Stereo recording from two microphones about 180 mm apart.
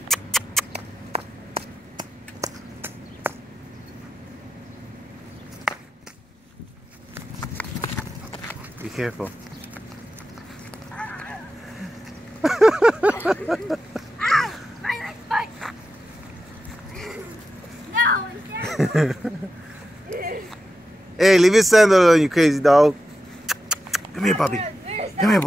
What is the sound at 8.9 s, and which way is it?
Speech, centre (ahead or behind).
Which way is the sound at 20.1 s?
50° right (ahead or behind).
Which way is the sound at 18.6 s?
Centre (ahead or behind).